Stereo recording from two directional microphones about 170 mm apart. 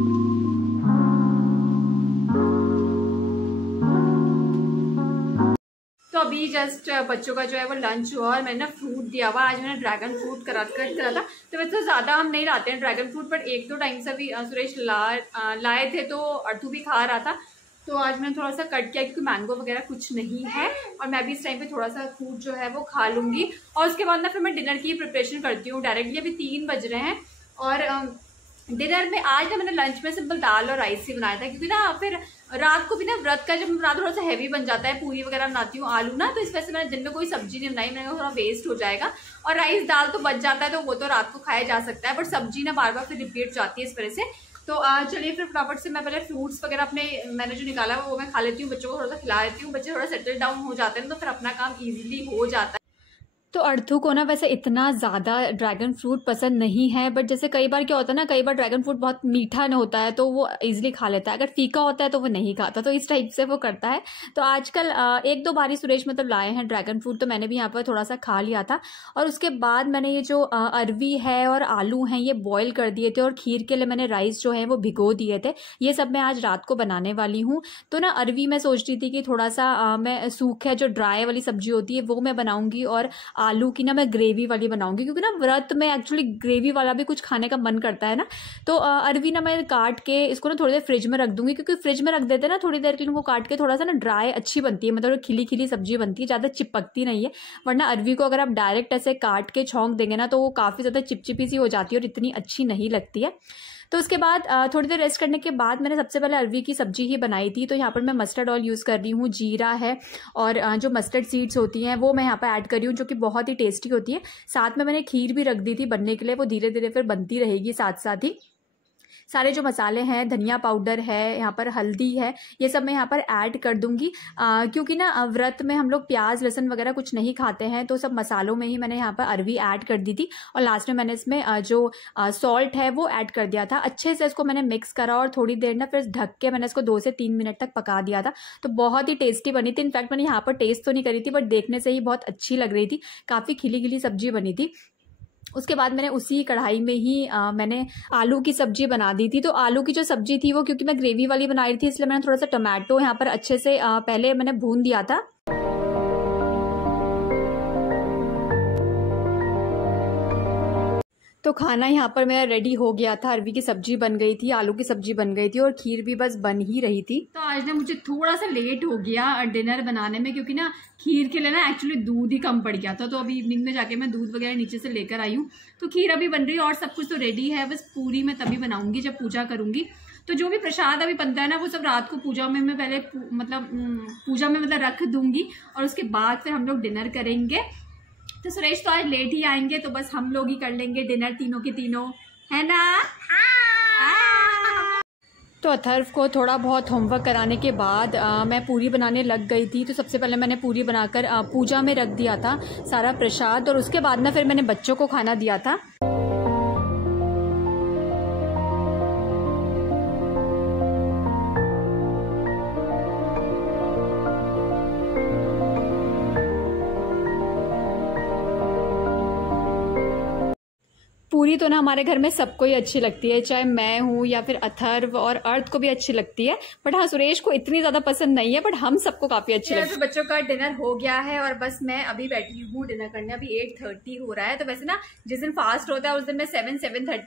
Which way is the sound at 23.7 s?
10° right (ahead or behind).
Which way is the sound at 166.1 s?
20° left (ahead or behind).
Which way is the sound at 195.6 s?
35° left (ahead or behind).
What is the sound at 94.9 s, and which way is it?
A woman's voice, 30° left (ahead or behind).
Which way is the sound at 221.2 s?
30° left (ahead or behind).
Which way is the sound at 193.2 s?
20° left (ahead or behind).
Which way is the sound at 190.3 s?
10° right (ahead or behind).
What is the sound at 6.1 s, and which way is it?
A woman's voice, 10° right (ahead or behind).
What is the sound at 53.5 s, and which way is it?
A woman's voice, 30° left (ahead or behind).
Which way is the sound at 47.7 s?
5° right (ahead or behind).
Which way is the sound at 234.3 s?
10° right (ahead or behind).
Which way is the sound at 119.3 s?
25° left (ahead or behind).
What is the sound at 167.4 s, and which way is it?
A woman's voice, 15° right (ahead or behind).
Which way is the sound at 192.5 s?
10° right (ahead or behind).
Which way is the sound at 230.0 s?
10° right (ahead or behind).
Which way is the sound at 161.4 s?
35° left (ahead or behind).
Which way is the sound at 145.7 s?
30° left (ahead or behind).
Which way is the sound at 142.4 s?
30° left (ahead or behind).